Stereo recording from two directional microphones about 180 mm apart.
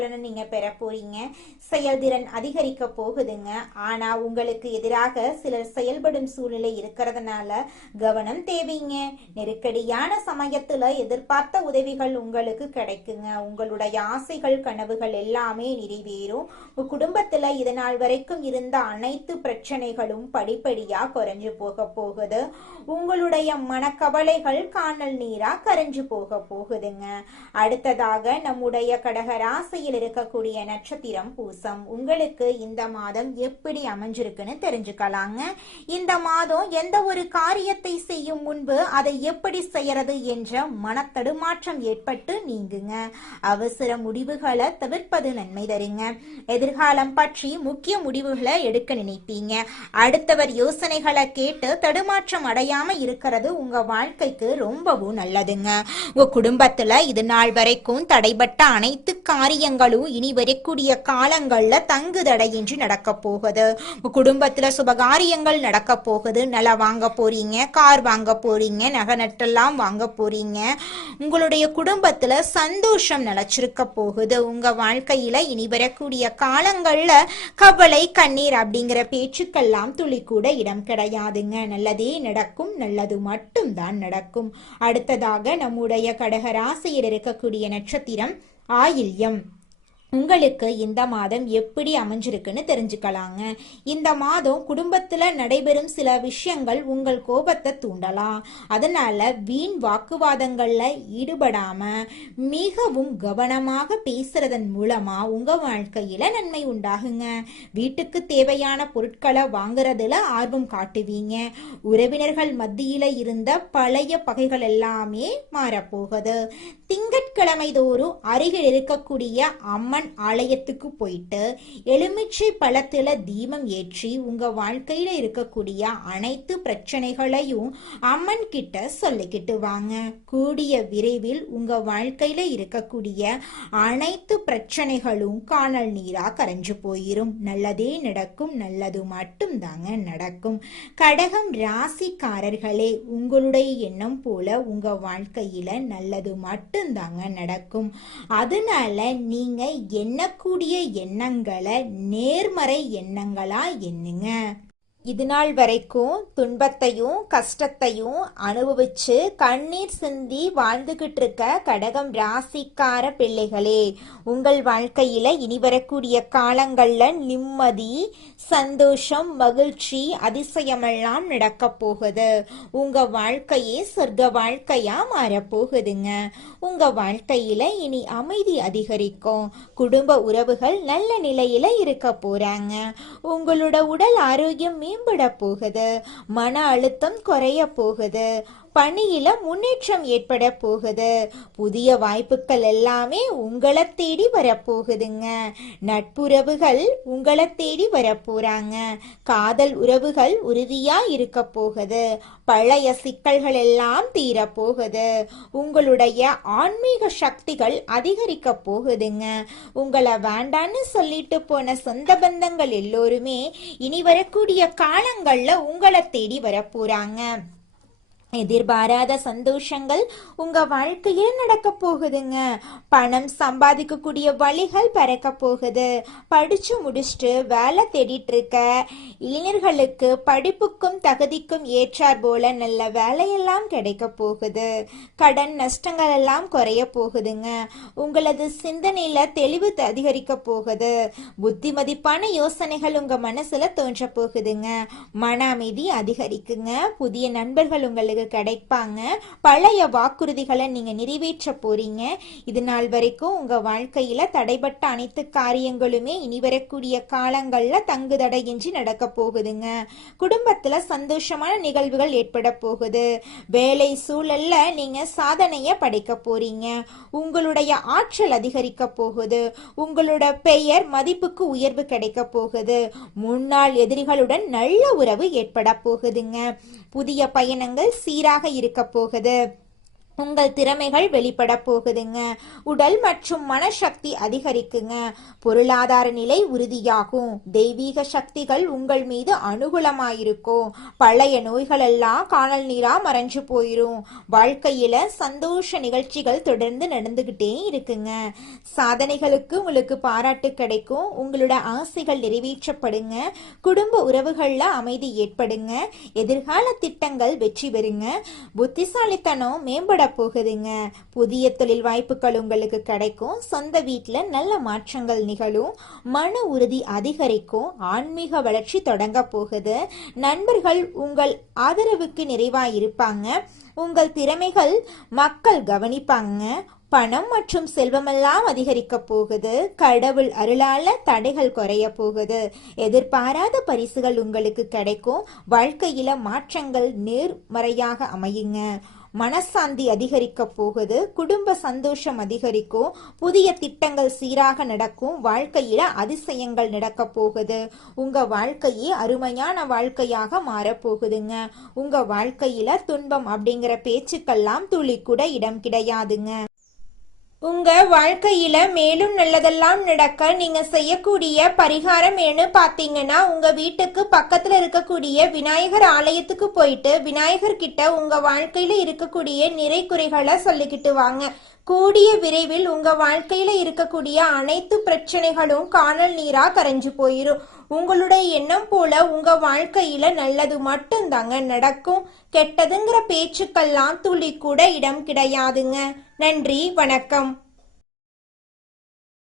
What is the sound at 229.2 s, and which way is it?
A woman's voice, 30° left (ahead or behind).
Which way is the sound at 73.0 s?
10° left (ahead or behind).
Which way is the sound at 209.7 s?
30° left (ahead or behind).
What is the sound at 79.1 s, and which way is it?
Speech, 30° left (ahead or behind).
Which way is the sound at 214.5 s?
55° left (ahead or behind).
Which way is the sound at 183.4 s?
30° left (ahead or behind).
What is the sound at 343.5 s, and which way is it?
A woman's voice, 30° left (ahead or behind).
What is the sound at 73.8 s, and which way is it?
Speech, 15° right (ahead or behind).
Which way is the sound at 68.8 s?
15° left (ahead or behind).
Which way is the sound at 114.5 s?
45° left (ahead or behind).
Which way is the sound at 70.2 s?
15° left (ahead or behind).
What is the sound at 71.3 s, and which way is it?
Speech, 5° left (ahead or behind).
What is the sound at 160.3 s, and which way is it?
A woman's voice, 25° left (ahead or behind).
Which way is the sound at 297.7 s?
35° left (ahead or behind).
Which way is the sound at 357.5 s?
30° left (ahead or behind).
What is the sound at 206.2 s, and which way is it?
A woman's voice, 40° left (ahead or behind).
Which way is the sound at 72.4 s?
20° right (ahead or behind).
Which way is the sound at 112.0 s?
40° left (ahead or behind).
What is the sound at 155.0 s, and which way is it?
A woman's voice, 25° left (ahead or behind).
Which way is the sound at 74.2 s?
10° left (ahead or behind).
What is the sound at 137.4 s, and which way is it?
Speech, 40° left (ahead or behind).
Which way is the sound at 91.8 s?
30° left (ahead or behind).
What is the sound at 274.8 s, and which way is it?
A woman's voice, 30° left (ahead or behind).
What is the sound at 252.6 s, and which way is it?
Speech, 35° left (ahead or behind).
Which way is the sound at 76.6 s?
15° left (ahead or behind).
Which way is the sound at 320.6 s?
25° left (ahead or behind).